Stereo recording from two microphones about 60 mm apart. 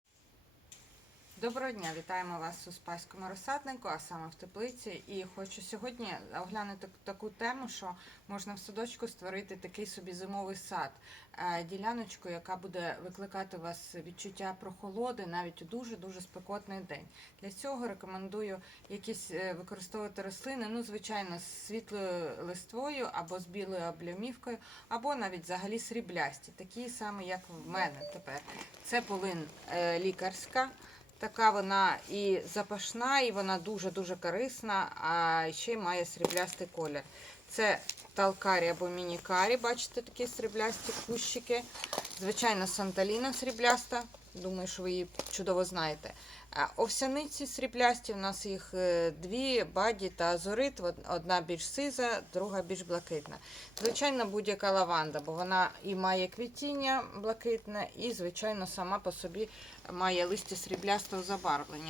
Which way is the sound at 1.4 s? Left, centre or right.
Centre.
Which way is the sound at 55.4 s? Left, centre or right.
Right.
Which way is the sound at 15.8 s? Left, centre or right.
Centre.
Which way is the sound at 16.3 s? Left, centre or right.
Centre.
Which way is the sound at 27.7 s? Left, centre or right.
Centre.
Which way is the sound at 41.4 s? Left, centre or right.
Centre.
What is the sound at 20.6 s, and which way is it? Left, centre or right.
Speech, centre.